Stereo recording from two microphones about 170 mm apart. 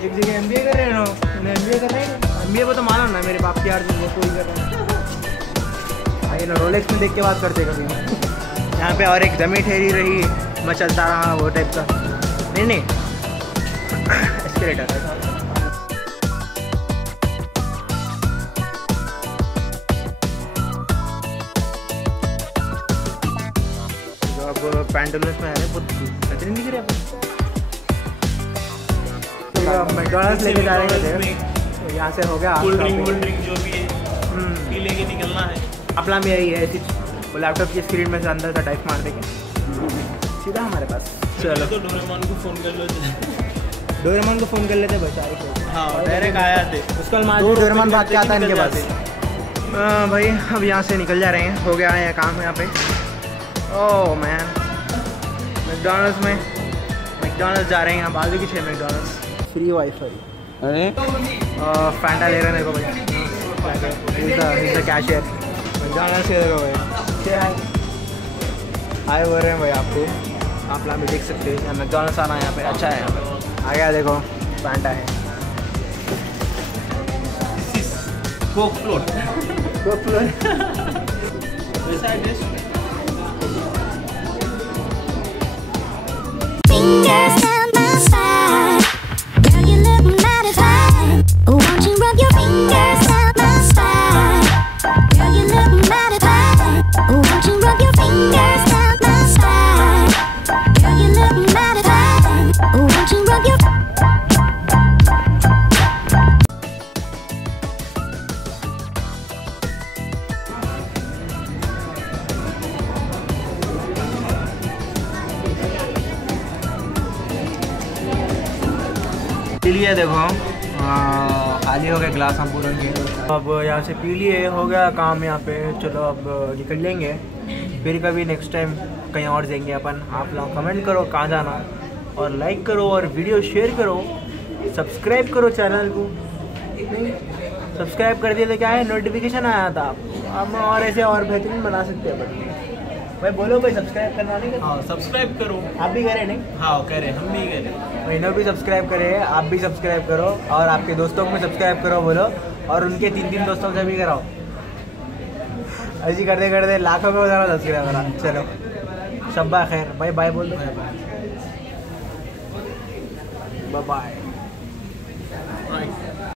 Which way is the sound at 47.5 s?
25° right (ahead or behind).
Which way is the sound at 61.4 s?
Centre (ahead or behind).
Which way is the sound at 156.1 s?
20° right (ahead or behind).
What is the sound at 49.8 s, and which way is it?
Speech, centre (ahead or behind).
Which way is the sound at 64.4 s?
15° left (ahead or behind).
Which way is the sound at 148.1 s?
20° right (ahead or behind).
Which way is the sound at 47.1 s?
35° right (ahead or behind).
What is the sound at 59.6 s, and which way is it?
Speech, 30° right (ahead or behind).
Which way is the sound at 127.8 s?
10° right (ahead or behind).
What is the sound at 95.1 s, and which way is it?
Music, centre (ahead or behind).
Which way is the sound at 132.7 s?
5° right (ahead or behind).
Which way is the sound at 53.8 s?
Centre (ahead or behind).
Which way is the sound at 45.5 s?
Centre (ahead or behind).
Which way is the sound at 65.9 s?
25° left (ahead or behind).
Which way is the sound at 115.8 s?
Centre (ahead or behind).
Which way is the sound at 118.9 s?
Centre (ahead or behind).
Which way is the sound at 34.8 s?
Centre (ahead or behind).